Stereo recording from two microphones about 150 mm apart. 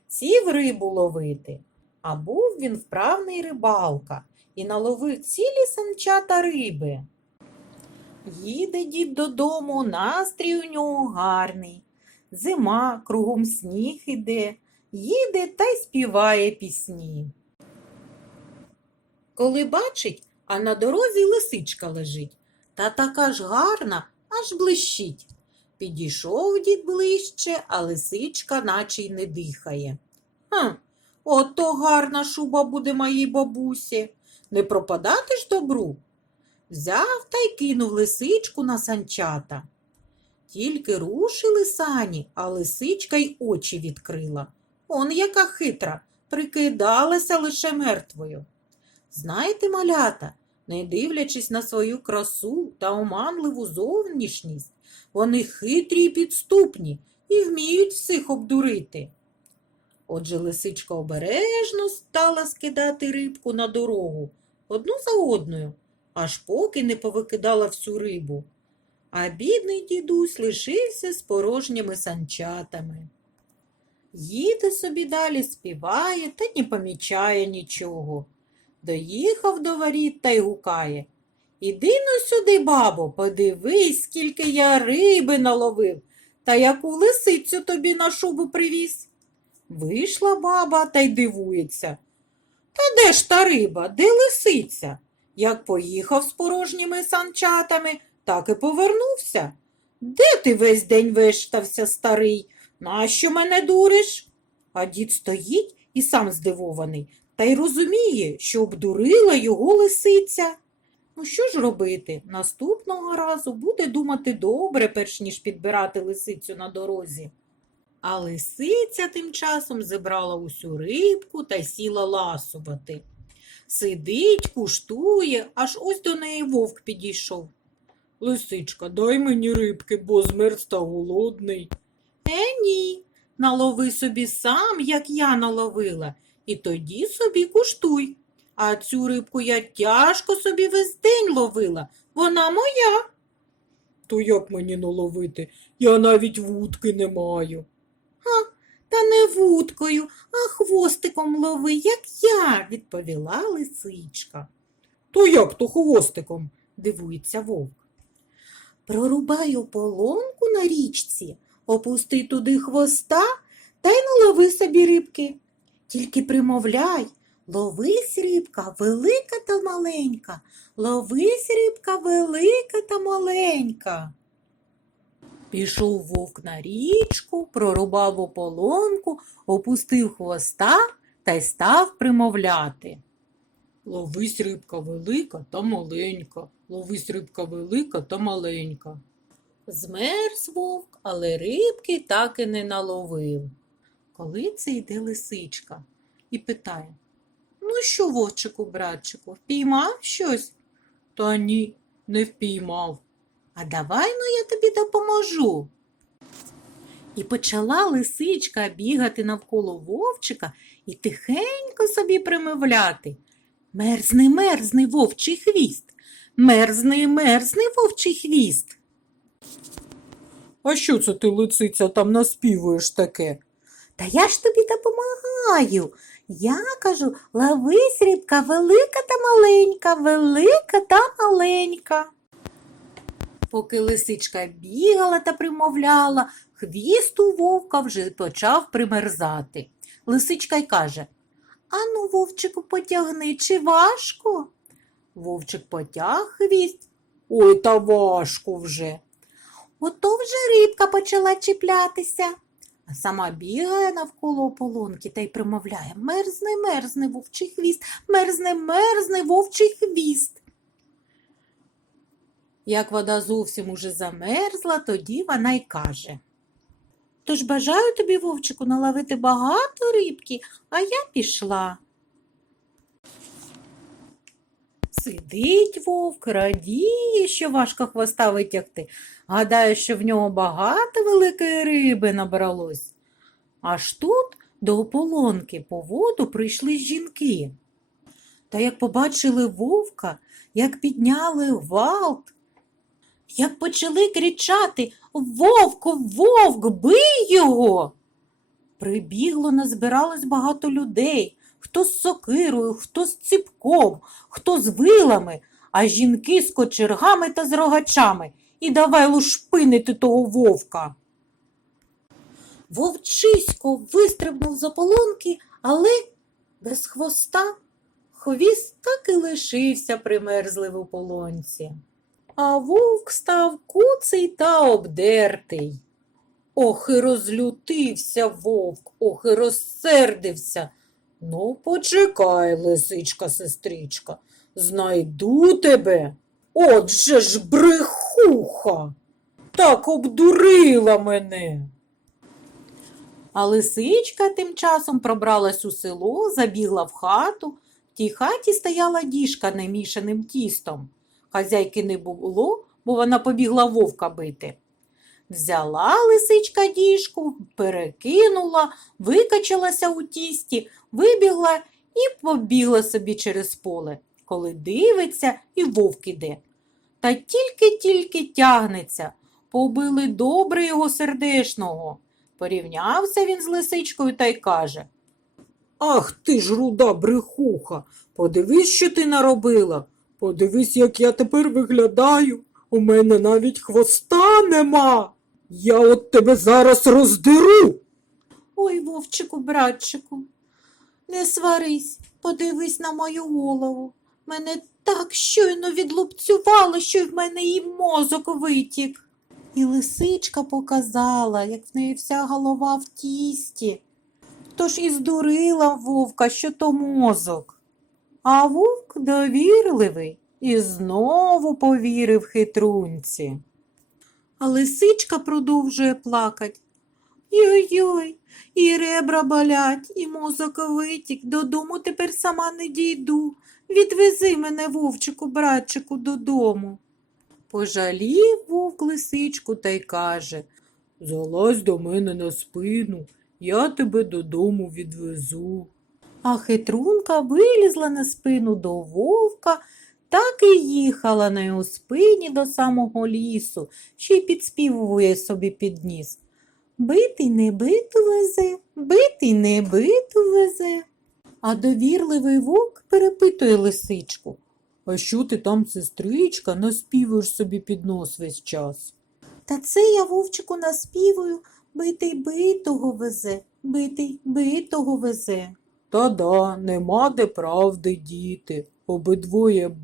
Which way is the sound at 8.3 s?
15° right (ahead or behind).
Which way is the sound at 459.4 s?
20° right (ahead or behind).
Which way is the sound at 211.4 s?
10° right (ahead or behind).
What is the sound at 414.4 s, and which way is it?
Speech, 20° right (ahead or behind).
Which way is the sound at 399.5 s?
25° right (ahead or behind).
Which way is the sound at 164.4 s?
30° right (ahead or behind).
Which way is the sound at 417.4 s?
10° right (ahead or behind).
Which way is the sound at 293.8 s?
Centre (ahead or behind).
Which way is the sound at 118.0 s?
40° right (ahead or behind).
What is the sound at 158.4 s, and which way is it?
A woman's voice, 35° right (ahead or behind).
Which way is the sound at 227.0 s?
10° left (ahead or behind).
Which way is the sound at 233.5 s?
30° right (ahead or behind).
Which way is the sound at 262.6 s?
30° right (ahead or behind).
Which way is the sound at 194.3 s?
20° right (ahead or behind).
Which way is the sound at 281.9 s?
25° right (ahead or behind).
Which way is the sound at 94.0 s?
35° right (ahead or behind).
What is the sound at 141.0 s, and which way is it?
A woman's voice, 45° right (ahead or behind).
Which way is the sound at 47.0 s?
30° right (ahead or behind).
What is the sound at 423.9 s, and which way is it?
Speech, 10° right (ahead or behind).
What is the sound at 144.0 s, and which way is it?
Speech, 45° right (ahead or behind).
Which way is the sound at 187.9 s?
20° right (ahead or behind).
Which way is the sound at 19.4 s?
25° right (ahead or behind).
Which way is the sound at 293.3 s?
10° right (ahead or behind).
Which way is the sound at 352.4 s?
Centre (ahead or behind).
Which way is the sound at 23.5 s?
35° right (ahead or behind).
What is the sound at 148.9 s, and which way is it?
Speech, 35° right (ahead or behind).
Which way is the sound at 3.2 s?
20° right (ahead or behind).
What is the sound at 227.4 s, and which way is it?
Speech, 10° right (ahead or behind).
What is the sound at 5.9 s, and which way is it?
Speech, 25° right (ahead or behind).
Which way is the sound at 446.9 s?
15° right (ahead or behind).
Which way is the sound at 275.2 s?
20° right (ahead or behind).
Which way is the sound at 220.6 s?
Centre (ahead or behind).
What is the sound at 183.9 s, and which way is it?
Speech, 20° right (ahead or behind).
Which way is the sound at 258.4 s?
25° right (ahead or behind).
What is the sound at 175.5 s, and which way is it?
Speech, 30° right (ahead or behind).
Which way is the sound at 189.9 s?
Centre (ahead or behind).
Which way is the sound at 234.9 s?
20° right (ahead or behind).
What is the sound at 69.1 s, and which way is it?
A woman's voice, 40° right (ahead or behind).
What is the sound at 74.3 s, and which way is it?
Speech, 35° right (ahead or behind).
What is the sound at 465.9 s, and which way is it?
Speech, 20° right (ahead or behind).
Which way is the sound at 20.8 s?
45° right (ahead or behind).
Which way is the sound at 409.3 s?
10° left (ahead or behind).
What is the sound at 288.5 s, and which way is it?
Speech, 20° right (ahead or behind).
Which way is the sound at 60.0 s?
30° right (ahead or behind).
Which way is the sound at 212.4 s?
15° right (ahead or behind).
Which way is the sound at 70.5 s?
35° right (ahead or behind).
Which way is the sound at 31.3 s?
30° right (ahead or behind).